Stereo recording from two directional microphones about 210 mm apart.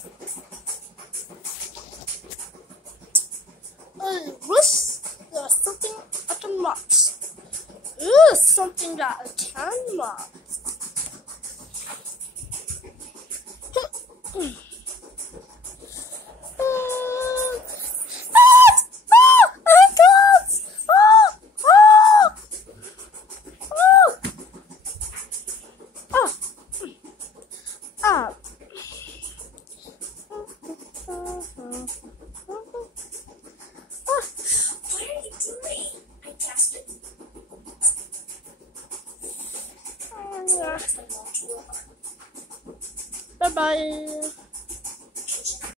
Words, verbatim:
Oh, whoops! There's something I can match. Ooh, something that I can match. Bye bye.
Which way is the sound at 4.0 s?
Centre (ahead or behind).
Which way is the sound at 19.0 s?
10° left (ahead or behind).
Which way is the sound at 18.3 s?
10° right (ahead or behind).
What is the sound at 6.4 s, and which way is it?
A woman's voice, 5° right (ahead or behind).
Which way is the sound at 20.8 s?
15° left (ahead or behind).